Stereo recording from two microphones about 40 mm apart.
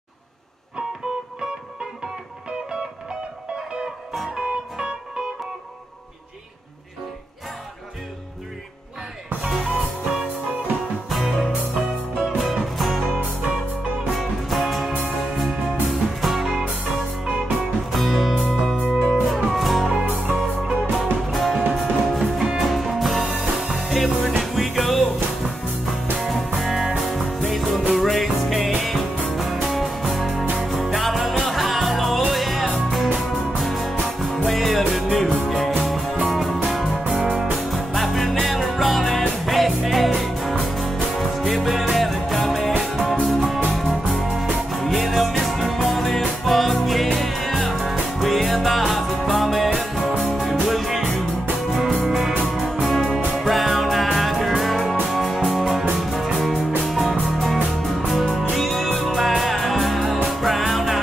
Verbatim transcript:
Hey, where did we go? Days when the rains came down on the hollow, yeah, playing a new game, laughing and running, hey, hey, skipping and jumping in the misty morning fog, yeah, we in the house of coming. It was you, brown-eyed girl. You, my brown-eyed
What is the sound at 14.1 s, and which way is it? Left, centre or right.
Music, centre.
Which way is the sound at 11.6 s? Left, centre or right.
Right.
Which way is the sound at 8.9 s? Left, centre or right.
Centre.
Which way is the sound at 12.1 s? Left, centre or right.
Right.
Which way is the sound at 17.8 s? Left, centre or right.
Centre.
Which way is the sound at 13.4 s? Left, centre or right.
Right.